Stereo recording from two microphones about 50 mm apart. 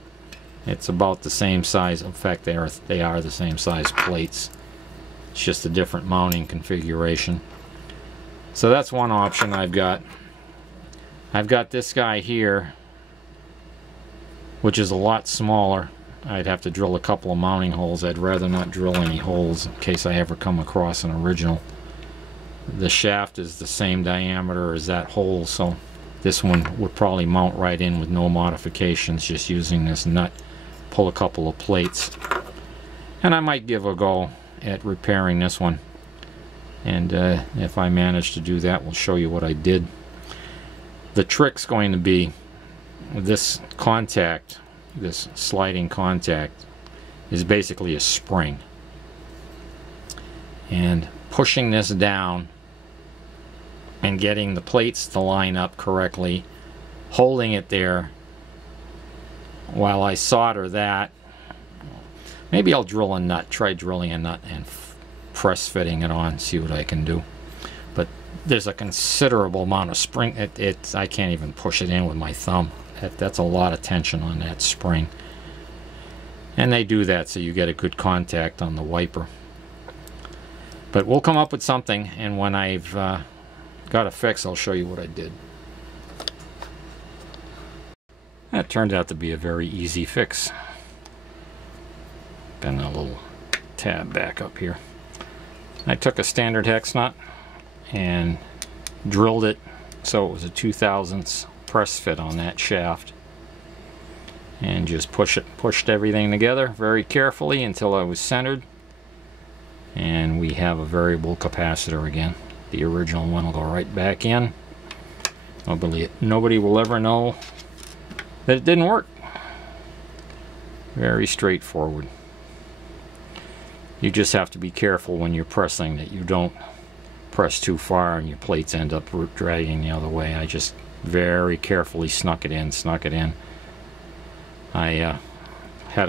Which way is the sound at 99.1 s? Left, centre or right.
Right.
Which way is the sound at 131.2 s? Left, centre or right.
Right.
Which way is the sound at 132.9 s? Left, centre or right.
Right.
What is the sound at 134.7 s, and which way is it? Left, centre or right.
Speech, right.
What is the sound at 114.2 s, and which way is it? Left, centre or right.
Speech, right.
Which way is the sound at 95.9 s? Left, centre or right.
Right.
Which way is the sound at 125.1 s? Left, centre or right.
Right.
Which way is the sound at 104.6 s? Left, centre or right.
Right.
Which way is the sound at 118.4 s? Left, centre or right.
Right.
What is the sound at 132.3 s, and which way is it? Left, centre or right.
Speech, right.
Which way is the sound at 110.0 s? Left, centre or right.
Right.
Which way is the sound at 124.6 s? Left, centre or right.
Right.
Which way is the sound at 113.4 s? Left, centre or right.
Right.